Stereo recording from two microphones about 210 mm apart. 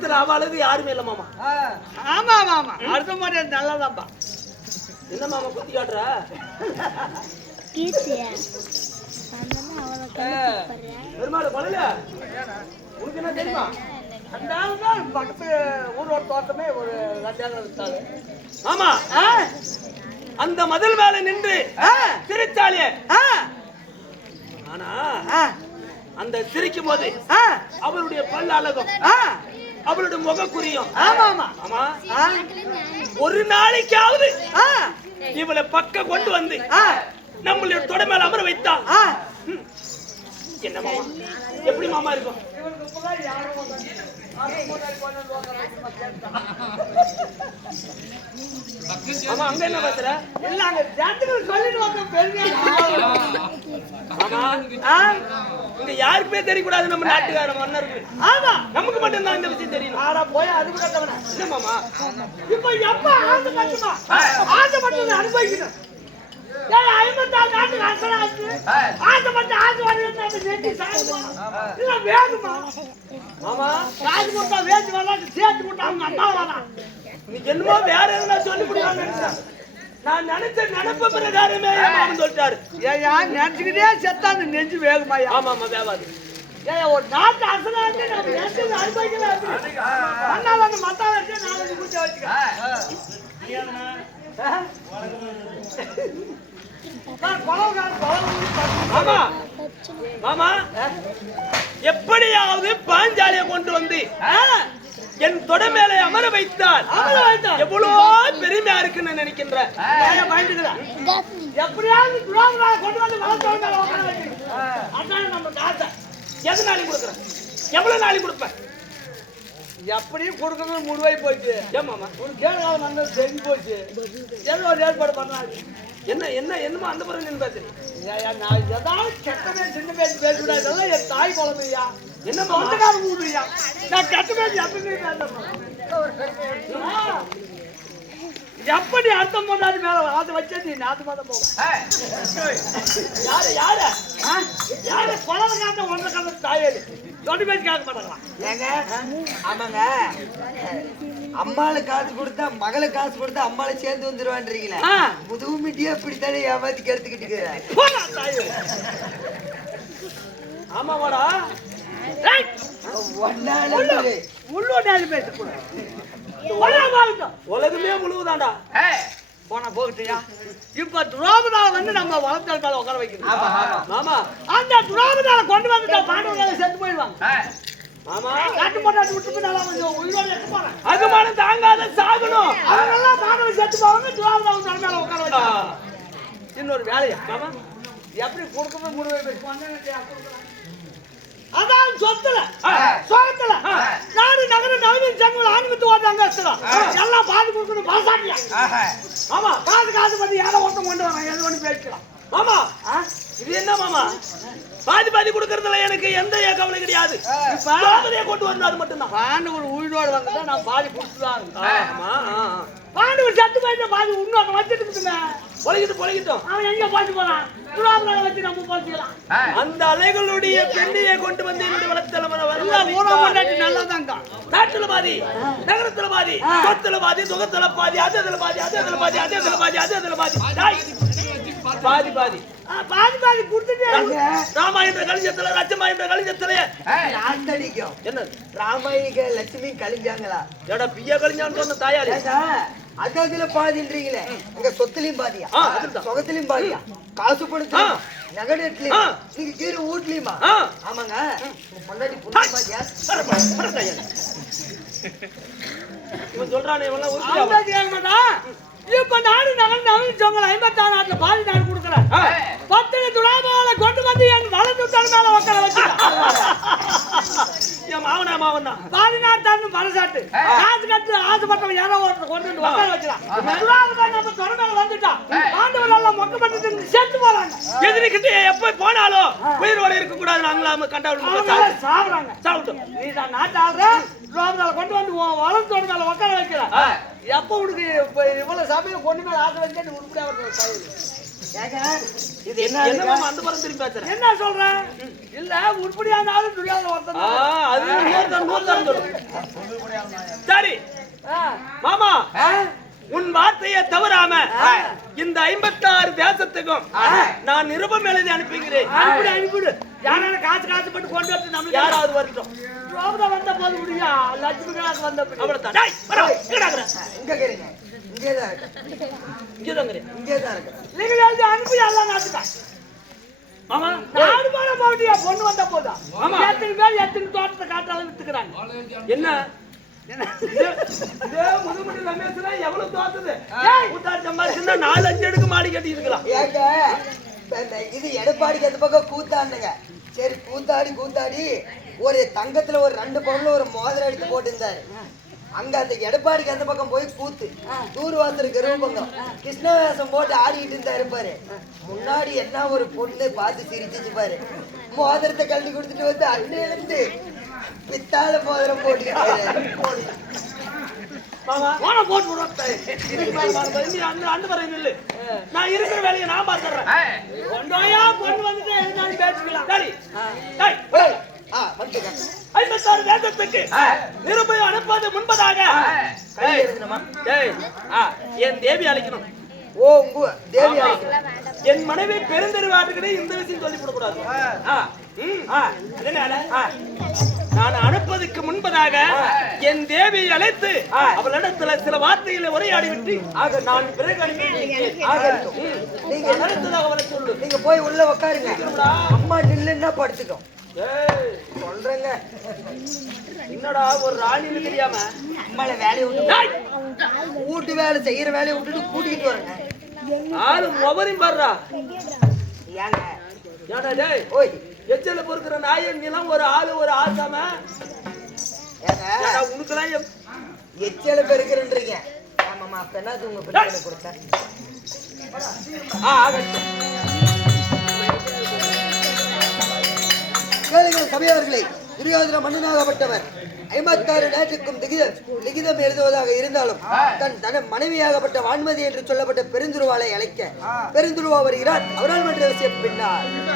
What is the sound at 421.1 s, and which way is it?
A woman's voice, 15° left (ahead or behind).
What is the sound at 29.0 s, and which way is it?
A child's voice, 10° left (ahead or behind).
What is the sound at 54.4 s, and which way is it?
A woman's voice, 5° left (ahead or behind).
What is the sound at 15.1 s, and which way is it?
A man's voice, 5° left (ahead or behind).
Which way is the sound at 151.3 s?
5° right (ahead or behind).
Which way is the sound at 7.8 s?
30° right (ahead or behind).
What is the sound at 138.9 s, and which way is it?
Speech, centre (ahead or behind).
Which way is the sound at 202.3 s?
15° left (ahead or behind).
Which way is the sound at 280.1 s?
5° right (ahead or behind).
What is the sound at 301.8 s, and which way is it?
Speech, centre (ahead or behind).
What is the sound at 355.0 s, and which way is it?
Speech, 20° left (ahead or behind).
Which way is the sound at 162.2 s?
Centre (ahead or behind).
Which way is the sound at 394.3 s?
40° right (ahead or behind).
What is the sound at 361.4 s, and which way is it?
Speech, 15° right (ahead or behind).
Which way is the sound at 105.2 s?
Centre (ahead or behind).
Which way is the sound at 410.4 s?
5° left (ahead or behind).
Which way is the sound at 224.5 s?
15° left (ahead or behind).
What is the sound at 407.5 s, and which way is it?
A man's voice, 5° right (ahead or behind).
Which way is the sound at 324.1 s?
10° left (ahead or behind).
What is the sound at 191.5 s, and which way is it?
A woman's voice, 20° left (ahead or behind).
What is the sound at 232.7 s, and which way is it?
A man's voice, 10° left (ahead or behind).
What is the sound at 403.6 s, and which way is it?
A man's voice, 10° left (ahead or behind).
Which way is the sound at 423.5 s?
10° right (ahead or behind).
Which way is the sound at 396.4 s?
15° left (ahead or behind).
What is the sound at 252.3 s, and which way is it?
Speech, centre (ahead or behind).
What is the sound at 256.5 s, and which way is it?
Speech, 5° right (ahead or behind).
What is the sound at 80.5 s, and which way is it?
Speech, 10° left (ahead or behind).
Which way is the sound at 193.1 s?
15° left (ahead or behind).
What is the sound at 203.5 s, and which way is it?
A man's voice, 5° left (ahead or behind).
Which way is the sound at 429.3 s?
5° right (ahead or behind).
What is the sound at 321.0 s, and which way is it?
A man's voice, 10° left (ahead or behind).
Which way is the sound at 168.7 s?
Centre (ahead or behind).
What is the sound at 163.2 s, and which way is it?
Speech, 25° right (ahead or behind).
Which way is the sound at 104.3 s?
15° left (ahead or behind).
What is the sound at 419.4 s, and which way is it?
A man's voice, centre (ahead or behind).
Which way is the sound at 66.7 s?
15° right (ahead or behind).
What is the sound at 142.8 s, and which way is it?
Speech, 20° left (ahead or behind).